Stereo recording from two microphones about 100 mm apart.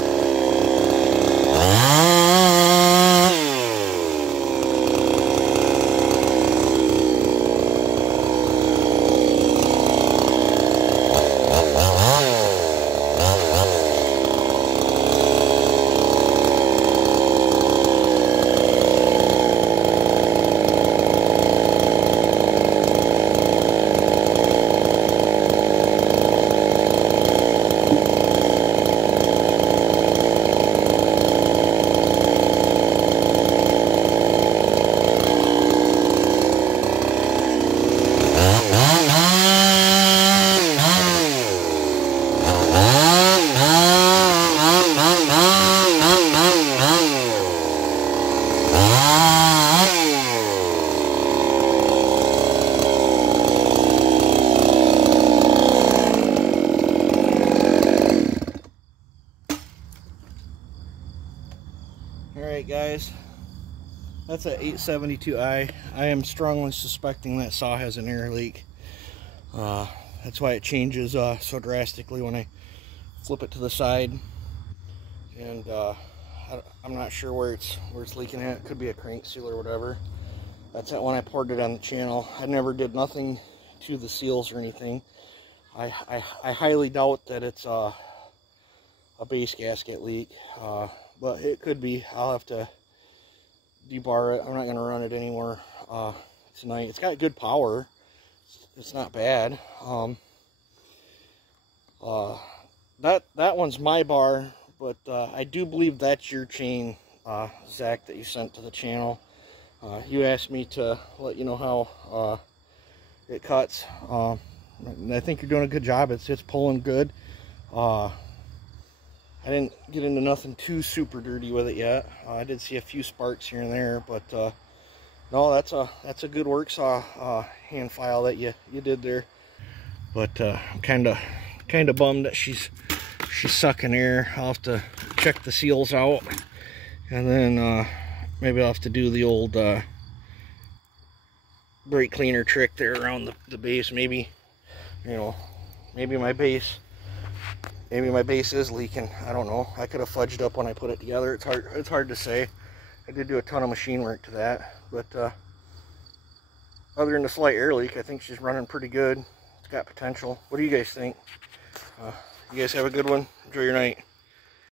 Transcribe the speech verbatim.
Alright guys, that's an eight seventy-two i. I am strongly suspecting that saw has an air leak. Uh, that's why it changes uh, so drastically when I flip it to the side. And uh, I, I'm not sure where it's where it's leaking at. It could be a crank seal or whatever. That's that when I poured it on the channel. I never did nothing to the seals or anything. I, I, I highly doubt that it's uh, a base gasket leak. Uh, But it could be. I'll have to debar it. I'm not going to run it anymore uh, tonight. It's got good power. It's, it's not bad. Um, uh, that that one's my bar, but uh, I do believe that's your chain, uh, Zach, that you sent to the channel. Uh, you asked me to let you know how uh, it cuts. Uh, and I think you're doing a good job. It's it's pulling good. Uh, I didn't get into nothing too super dirty with it yet. Uh, I did see a few sparks here and there, but uh, no, that's a that's a good work saw uh, hand file that you you did there. But uh, I'm kind of kind of bummed that she's she's sucking air. I'll have to check the seals out, and then uh, maybe I'll have to do the old uh, brake cleaner trick there around the, the base. Maybe, you know, maybe my base. Maybe my base is leaking. I don't know. I could have fudged up when I put it together. It's hard. It's hard to say. I did do a ton of machine work to that, but uh, other than the slight air leak, I think she's running pretty good. It's got potential. What do you guys think? Uh, you guys have a good one. Enjoy your night.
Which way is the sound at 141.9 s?
15° left (ahead or behind).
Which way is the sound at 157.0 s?
20° left (ahead or behind).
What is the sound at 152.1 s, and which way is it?
Speech, 50° left (ahead or behind).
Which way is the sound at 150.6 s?
10° left (ahead or behind).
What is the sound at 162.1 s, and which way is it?
Speech, 10° left (ahead or behind).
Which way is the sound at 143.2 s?
25° left (ahead or behind).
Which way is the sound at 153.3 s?
35° left (ahead or behind).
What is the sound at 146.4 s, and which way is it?
Speech, 20° left (ahead or behind).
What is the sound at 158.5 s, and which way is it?
Speech, 20° left (ahead or behind).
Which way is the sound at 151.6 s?
35° left (ahead or behind).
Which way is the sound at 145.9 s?
10° left (ahead or behind).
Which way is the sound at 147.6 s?
5° right (ahead or behind).